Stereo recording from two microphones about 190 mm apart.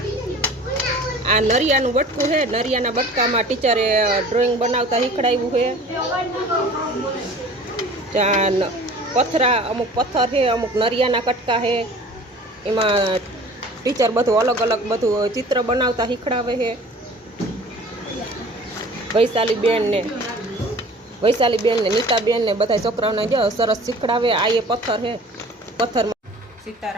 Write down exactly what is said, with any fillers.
આ નરિયાનું બટકું છે, નરિયાના બટકામાં ટીચરે ડ્રોઈંગ બનાવતા શીખડાવ્યું છે. ત્યાં પથરા અમુક પથ્થર છે, અમુક નરિયાના કટકા છે, એમાં ટીચર બધું અલગ અલગ બધું ચિત્ર બનાવતા શીખડાવે છે. વૈશાલીબેન ને વૈશાલીબેન ને નીતાબેન ને બધા છોકરાઓને જો સરસ શીખડાવે. આ એ પથ્થર છે, પથ્થરમાં સીતારામ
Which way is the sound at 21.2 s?
30° right (ahead or behind).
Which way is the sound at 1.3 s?
40° right (ahead or behind).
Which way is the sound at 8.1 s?
40° right (ahead or behind).